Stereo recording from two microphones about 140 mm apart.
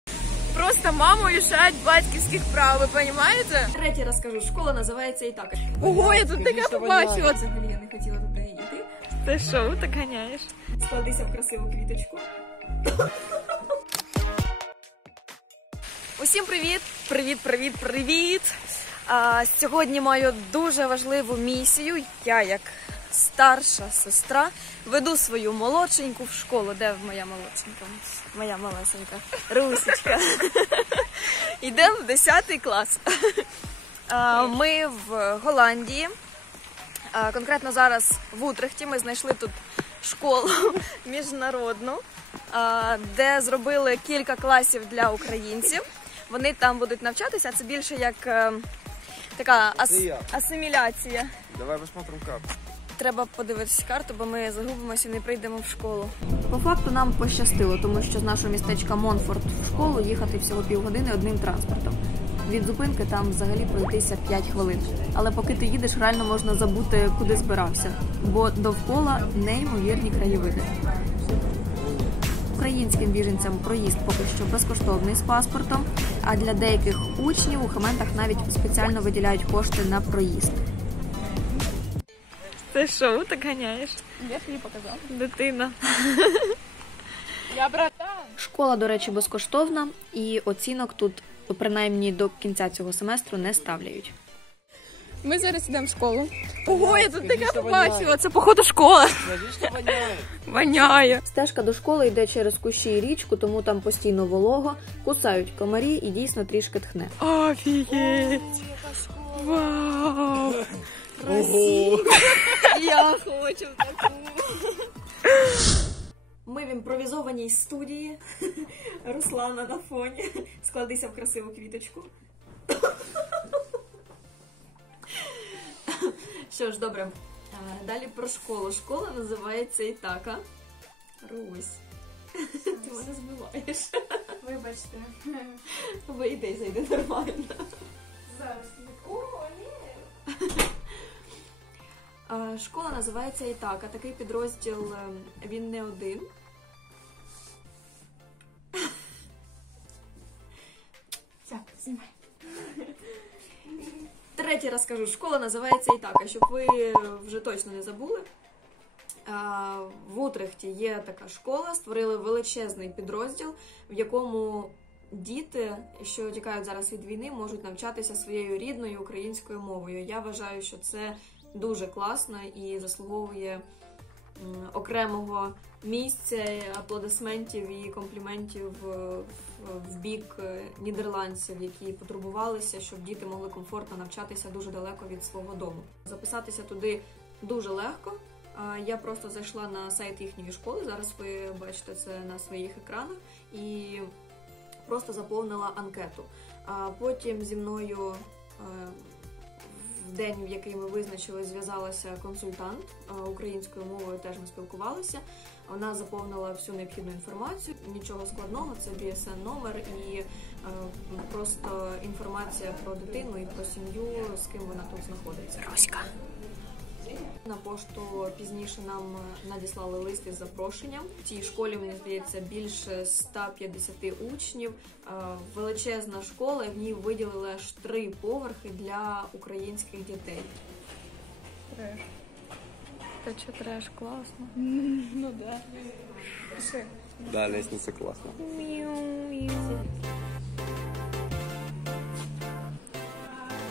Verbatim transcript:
Просто маму лишають батьківських прав, ви розумієте? Третє розкажу, школа називається і так. Ого, я тут така побачила. Взагалі я не хотіла туди йти. Ти що, так ганяєш? Складися в красиву квіточку. Усім привіт! Привіт, привіт, привіт! А, сьогодні маю дуже важливу місію. Я, як старша сестра, веду свою молодшеньку в школу. Де моя молодшенька? Моя малесенька Русечка. Йдемо в десятий клас. А, ми в Голландії. А, конкретно зараз в Утрехті ми знайшли тут школу міжнародну, а, де зробили кілька класів для українців. Вони там будуть навчатися, це більше як е, така ас асиміляція. Давай посмотрим карту. Треба подивитися карту, бо ми загубимося і не прийдемо в школу. По факту нам пощастило, тому що з нашого містечка Монфорт в школу їхати всього півгодини одним транспортом. Від зупинки там взагалі пройтися п'ять хвилин. Але поки ти їдеш, реально можна забути, куди збирався, бо довкола неймовірні краєвиди. Українським біженцям проїзд поки що безкоштовний з паспортом, а для деяких учнів у Хементах навіть спеціально виділяють кошти на проїзд. Ти що, так ганяєш? Я тобі показала. Дитина. Я братан. Школа, до речі, безкоштовна, і оцінок тут, принаймні до кінця цього семестру, не ставляють. Ми зараз йдемо в школу. Ого, я тут таке побачила, це походу школа. Воняє. Воняє. Стежка до школи йде через кущі і річку, тому там постійно волого, кусають комарі і дійсно трішки тхне. Офігеть! Вау! Ого! Я хочу таку! Ми в імпровізованій студії. Руслана на фоні. Складися в красиву квіточку. Що ж, добре. Далі про школу. Школа називається Ітака. Русь. Ти мене збиваєш. Вибачте. Вийди, зайди нормально. Зараз. О, ні. Школа називається Ітака. Такий підрозділ, він не один. Так, знімай. Третє розкажу. Школа називається Ітака, щоб ви вже точно не забули. В Утрехті є така школа, створили величезний підрозділ, в якому діти, що тікають зараз від війни, можуть навчатися своєю рідною українською мовою. Я вважаю, що це дуже класно і заслуговує окремого місця, аплодисментів і компліментів в бік нідерландців, які потурбувалися, щоб діти могли комфортно навчатися дуже далеко від свого дому. Записатися туди дуже легко. Я просто зайшла на сайт їхньої школи, зараз ви бачите це на своїх екранах, і просто заповнила анкету. Потім зі мною в день, в який ми визначили, зв'язалася консультант, українською мовою теж ми спілкувалися. Вона заповнила всю необхідну інформацію, нічого складного, це бі ес ен номер і е, просто інформація про дитину і про сім'ю, з ким вона тут знаходиться. Роська. На пошту пізніше нам надіслали лист із запрошенням. В цій школі, мені здається, більше ста п'ятдесят учнів. Величезна школа, в ній виділили аж три поверхи для українських дітей. Треш. Та що треш, класно. Ну да. Пиши. Да, лестниця класна.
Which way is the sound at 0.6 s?
10° right (ahead or behind).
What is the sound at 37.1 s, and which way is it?
Speech, centre (ahead or behind).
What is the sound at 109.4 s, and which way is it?
Speech, 15° right (ahead or behind).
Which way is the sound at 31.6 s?
Centre (ahead or behind).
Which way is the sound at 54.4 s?
Centre (ahead or behind).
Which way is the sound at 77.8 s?
Centre (ahead or behind).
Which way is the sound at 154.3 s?
10° right (ahead or behind).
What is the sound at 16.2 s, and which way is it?
Speech, centre (ahead or behind).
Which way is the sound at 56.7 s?
15° left (ahead or behind).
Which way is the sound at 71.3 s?
Centre (ahead or behind).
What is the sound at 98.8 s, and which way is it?
Speech, centre (ahead or behind).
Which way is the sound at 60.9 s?
20° left (ahead or behind).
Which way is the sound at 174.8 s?
10° right (ahead or behind).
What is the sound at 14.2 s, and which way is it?
Music, 5° left (ahead or behind).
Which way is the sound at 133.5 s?
Centre (ahead or behind).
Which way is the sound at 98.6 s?
10° left (ahead or behind).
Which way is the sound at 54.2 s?
15° right (ahead or behind).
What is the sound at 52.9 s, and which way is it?
Speech, 30° right (ahead or behind).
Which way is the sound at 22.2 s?
5° right (ahead or behind).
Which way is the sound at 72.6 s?
20° left (ahead or behind).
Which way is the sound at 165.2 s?
5° right (ahead or behind).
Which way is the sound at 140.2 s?
5° right (ahead or behind).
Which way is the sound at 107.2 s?
5° right (ahead or behind).